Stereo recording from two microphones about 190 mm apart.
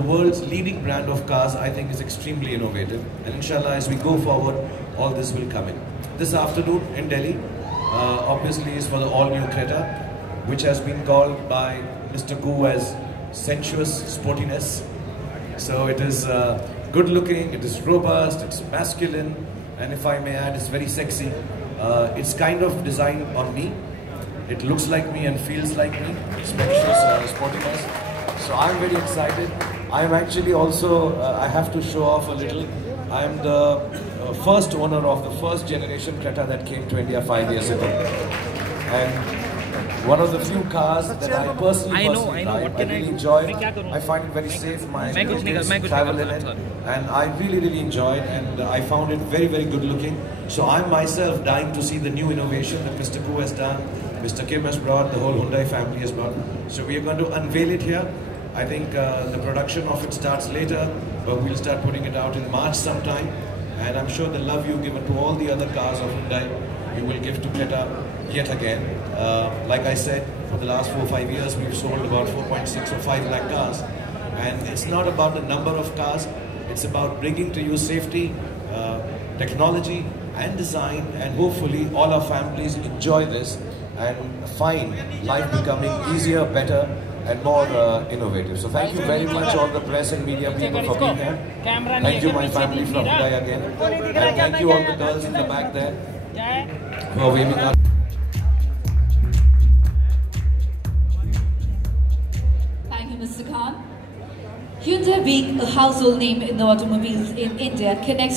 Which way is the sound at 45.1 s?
55° right (ahead or behind).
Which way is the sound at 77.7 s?
45° right (ahead or behind).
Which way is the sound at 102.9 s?
30° right (ahead or behind).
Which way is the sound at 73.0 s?
45° right (ahead or behind).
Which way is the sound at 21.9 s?
50° right (ahead or behind).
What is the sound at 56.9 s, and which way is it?
A man's voice, 50° right (ahead or behind).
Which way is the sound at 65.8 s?
40° right (ahead or behind).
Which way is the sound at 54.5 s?
50° right (ahead or behind).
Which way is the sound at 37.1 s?
25° right (ahead or behind).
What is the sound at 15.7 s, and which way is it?
A man's voice, 50° right (ahead or behind).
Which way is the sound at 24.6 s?
50° right (ahead or behind).